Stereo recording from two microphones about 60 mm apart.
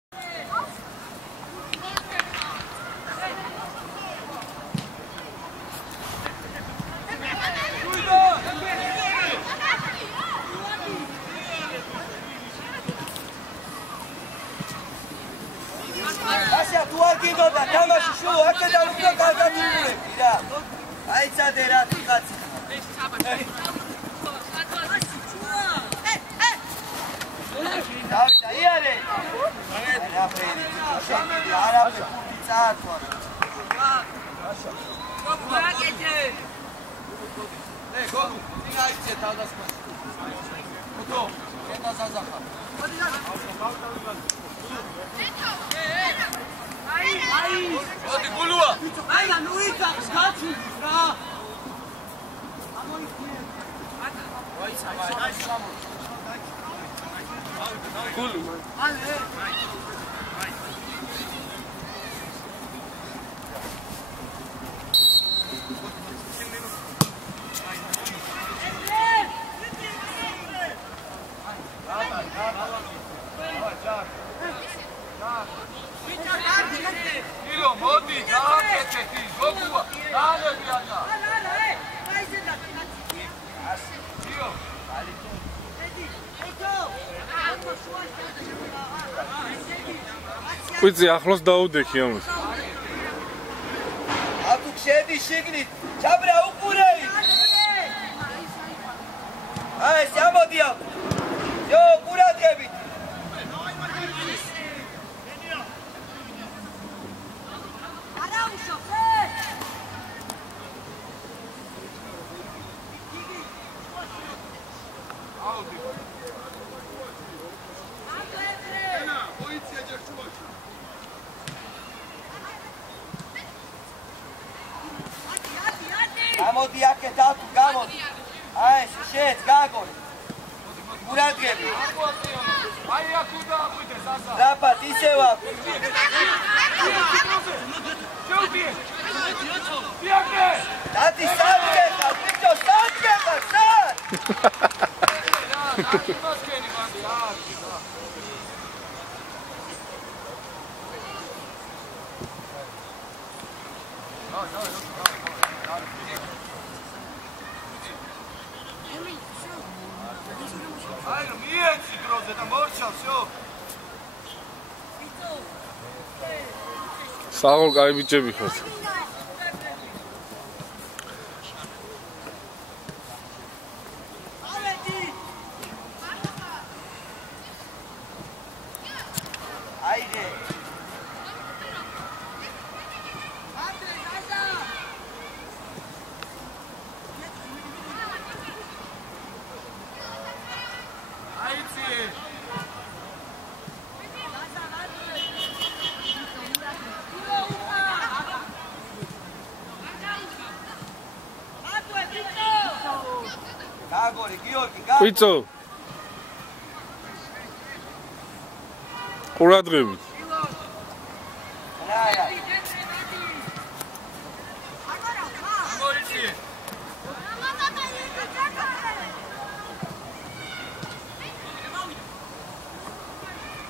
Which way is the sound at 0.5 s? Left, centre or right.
Left.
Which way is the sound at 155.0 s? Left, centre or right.
Right.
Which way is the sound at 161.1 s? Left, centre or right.
Right.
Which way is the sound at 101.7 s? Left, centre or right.
Centre.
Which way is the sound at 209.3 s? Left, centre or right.
Centre.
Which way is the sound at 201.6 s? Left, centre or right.
Left.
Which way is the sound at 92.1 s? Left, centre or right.
Centre.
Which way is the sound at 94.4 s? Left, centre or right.
Centre.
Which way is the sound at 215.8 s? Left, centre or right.
Right.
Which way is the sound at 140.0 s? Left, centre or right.
Right.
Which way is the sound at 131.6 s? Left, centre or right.
Right.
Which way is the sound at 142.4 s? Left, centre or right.
Left.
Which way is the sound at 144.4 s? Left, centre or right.
Right.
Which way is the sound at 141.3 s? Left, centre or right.
Right.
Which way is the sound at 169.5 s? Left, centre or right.
Left.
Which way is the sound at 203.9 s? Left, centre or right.
Left.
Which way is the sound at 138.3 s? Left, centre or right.
Right.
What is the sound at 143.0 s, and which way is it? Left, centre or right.
Run, left.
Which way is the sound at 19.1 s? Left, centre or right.
Left.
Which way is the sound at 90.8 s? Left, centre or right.
Centre.